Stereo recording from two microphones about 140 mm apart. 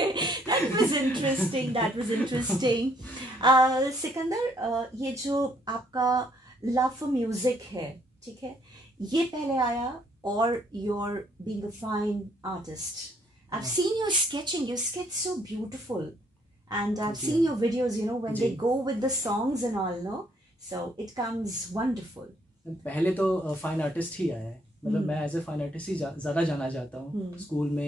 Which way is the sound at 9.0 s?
30° right (ahead or behind).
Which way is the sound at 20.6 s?
30° right (ahead or behind).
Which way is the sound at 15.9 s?
20° right (ahead or behind).